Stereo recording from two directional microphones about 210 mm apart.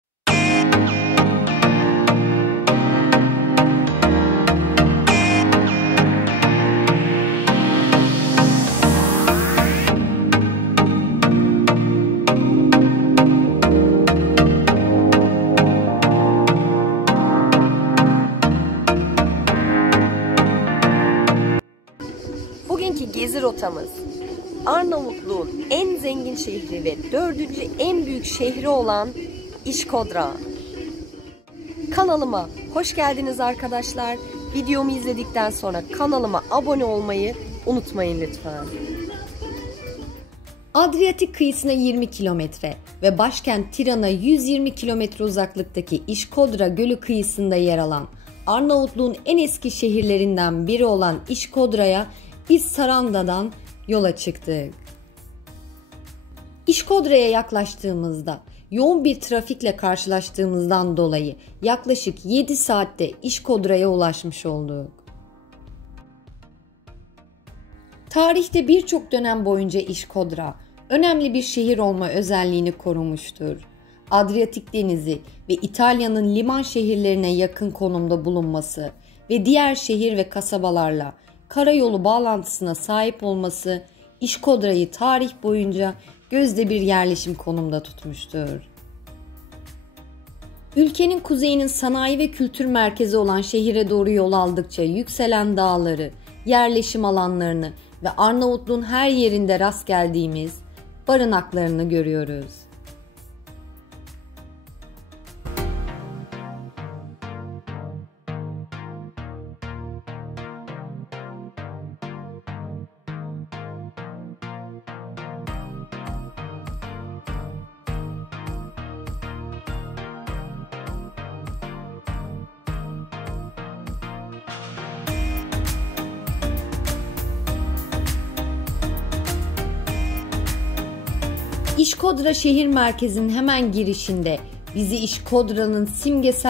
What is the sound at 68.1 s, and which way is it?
Music, 30° left (ahead or behind).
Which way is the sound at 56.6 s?
30° left (ahead or behind).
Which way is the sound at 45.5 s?
35° left (ahead or behind).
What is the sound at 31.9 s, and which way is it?
A woman's voice, 15° right (ahead or behind).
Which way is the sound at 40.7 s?
35° left (ahead or behind).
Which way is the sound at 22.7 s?
15° right (ahead or behind).